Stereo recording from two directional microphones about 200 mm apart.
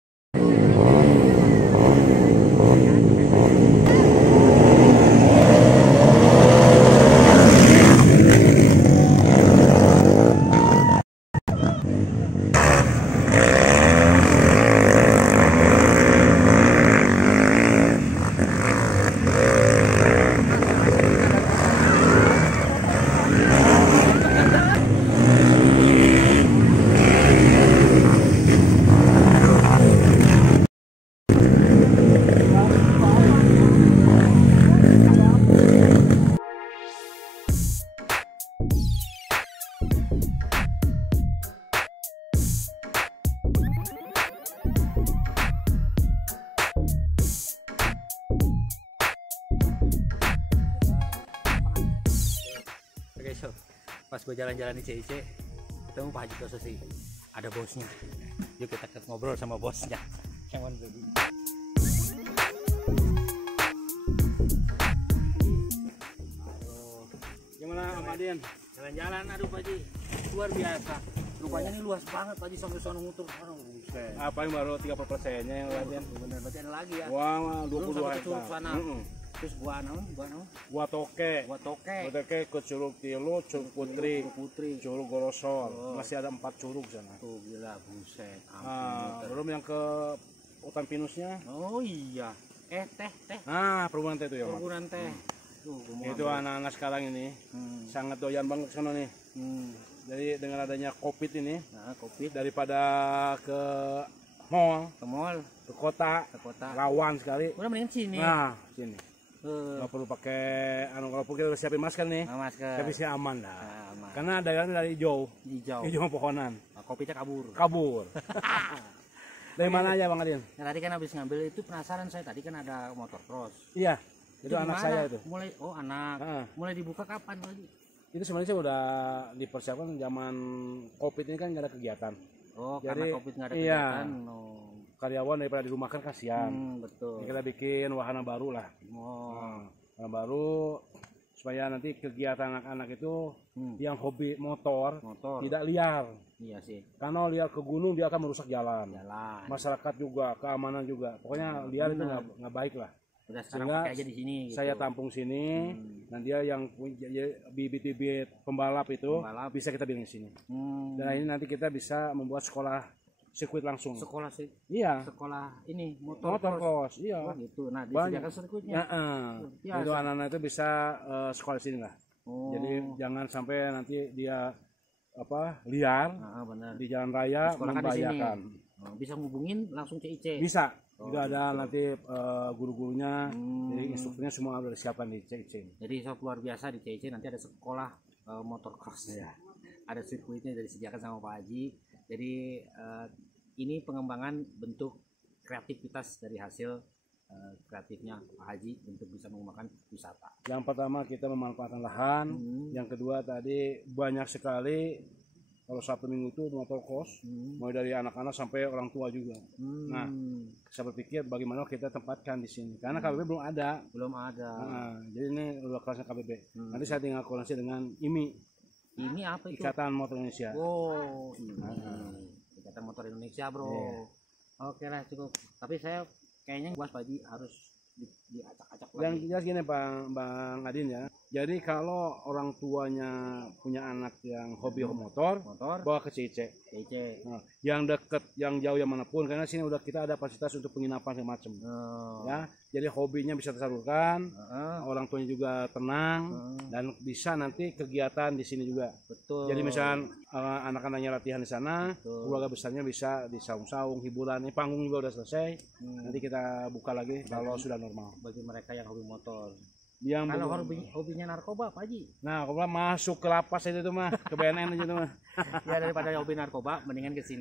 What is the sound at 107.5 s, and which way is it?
Speech, 10° right (ahead or behind).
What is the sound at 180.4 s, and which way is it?
Mantra, 15° left (ahead or behind).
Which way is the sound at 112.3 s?
10° right (ahead or behind).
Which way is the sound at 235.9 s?
5° right (ahead or behind).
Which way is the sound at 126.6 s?
5° right (ahead or behind).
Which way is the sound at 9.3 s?
25° left (ahead or behind).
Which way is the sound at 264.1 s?
15° right (ahead or behind).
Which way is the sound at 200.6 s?
20° left (ahead or behind).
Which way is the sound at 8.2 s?
55° left (ahead or behind).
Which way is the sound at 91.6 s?
5° right (ahead or behind).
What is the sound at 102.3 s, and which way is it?
Speech, 5° left (ahead or behind).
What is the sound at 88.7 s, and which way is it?
Speech, 10° left (ahead or behind).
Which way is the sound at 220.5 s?
10° right (ahead or behind).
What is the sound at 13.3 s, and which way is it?
Vehicle, 15° right (ahead or behind).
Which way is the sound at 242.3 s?
5° left (ahead or behind).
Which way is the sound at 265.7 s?
15° right (ahead or behind).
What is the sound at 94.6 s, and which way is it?
Speech, 10° right (ahead or behind).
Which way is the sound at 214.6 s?
5° left (ahead or behind).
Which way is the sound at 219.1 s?
10° right (ahead or behind).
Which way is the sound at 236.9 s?
20° right (ahead or behind).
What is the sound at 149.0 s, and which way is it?
Speech, 5° right (ahead or behind).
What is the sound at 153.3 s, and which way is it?
Speech, 5° right (ahead or behind).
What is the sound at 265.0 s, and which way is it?
A man's voice, 15° left (ahead or behind).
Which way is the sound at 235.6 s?
20° right (ahead or behind).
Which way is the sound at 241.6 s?
10° right (ahead or behind).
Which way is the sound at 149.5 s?
20° left (ahead or behind).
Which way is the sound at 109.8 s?
10° left (ahead or behind).